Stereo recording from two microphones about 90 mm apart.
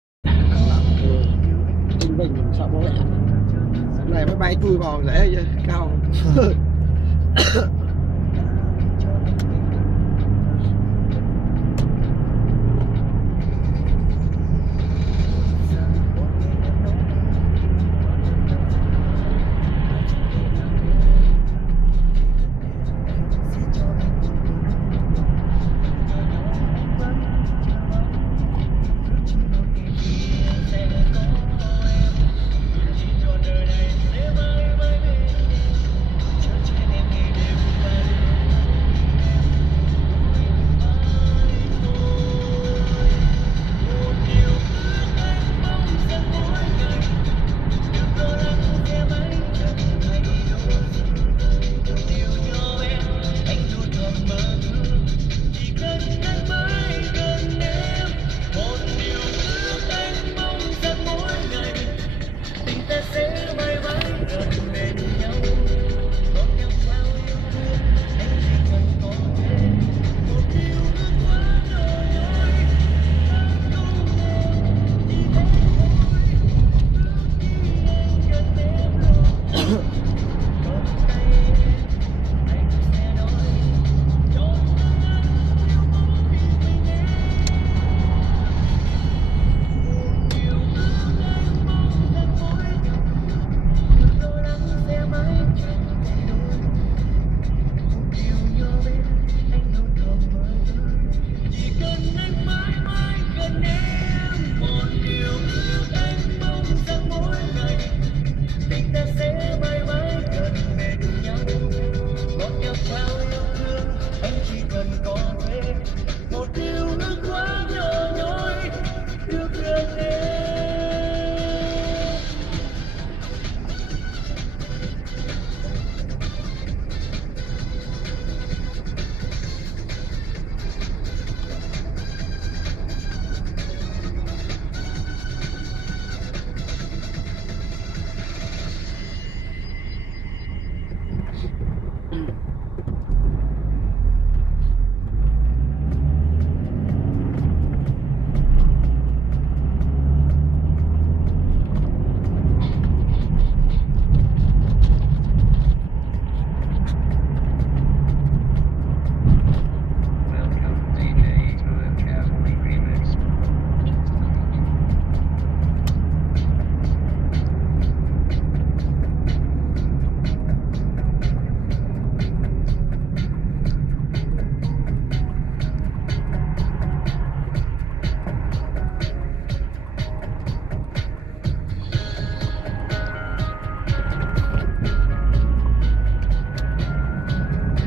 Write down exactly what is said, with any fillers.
Bình bình sợ bố mẹ. Này máy bay chui vào dễ chứ, cao.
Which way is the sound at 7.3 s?
55° right (ahead or behind).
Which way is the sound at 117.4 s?
15° right (ahead or behind).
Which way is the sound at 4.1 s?
45° right (ahead or behind).